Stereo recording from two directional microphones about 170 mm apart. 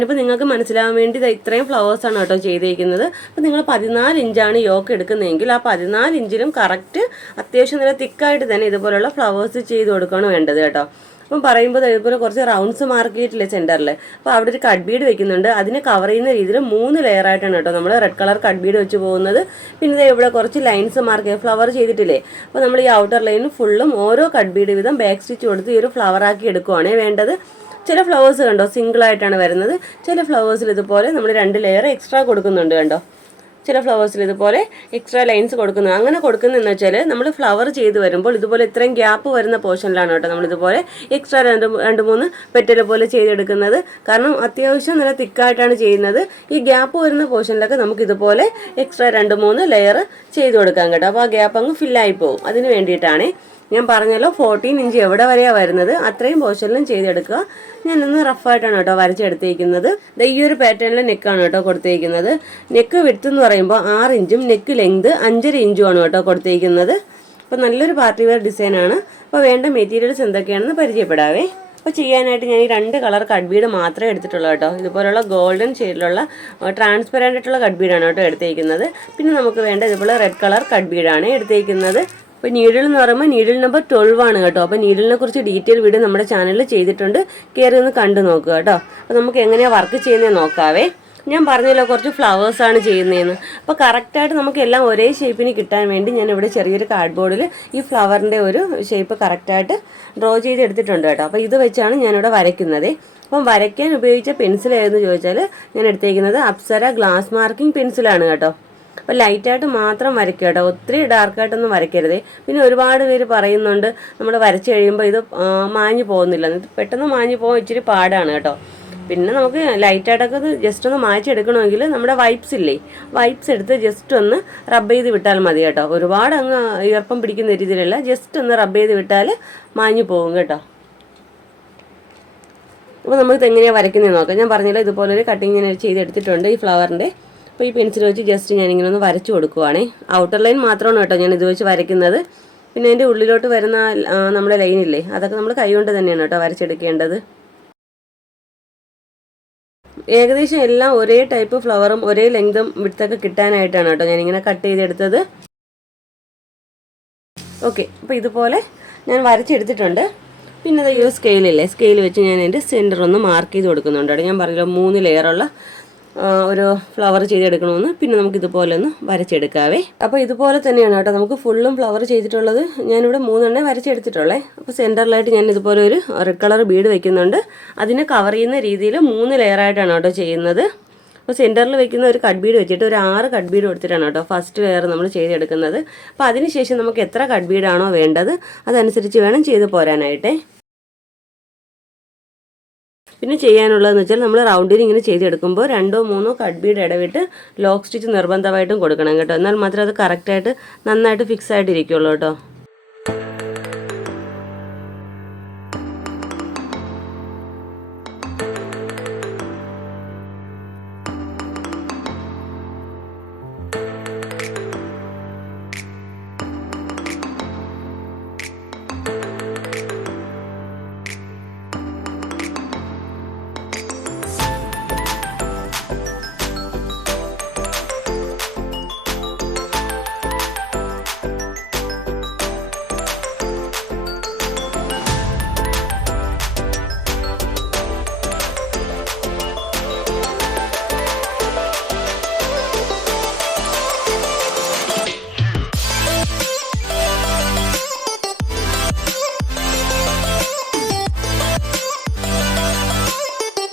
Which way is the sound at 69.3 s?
15° left (ahead or behind).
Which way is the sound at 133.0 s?
20° right (ahead or behind).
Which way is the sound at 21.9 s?
25° left (ahead or behind).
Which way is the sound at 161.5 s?
30° right (ahead or behind).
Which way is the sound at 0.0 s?
5° left (ahead or behind).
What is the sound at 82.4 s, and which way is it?
A woman's voice, 10° right (ahead or behind).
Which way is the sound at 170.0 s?
15° right (ahead or behind).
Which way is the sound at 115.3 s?
15° right (ahead or behind).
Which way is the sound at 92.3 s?
Centre (ahead or behind).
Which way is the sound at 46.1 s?
20° left (ahead or behind).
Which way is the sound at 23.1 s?
20° left (ahead or behind).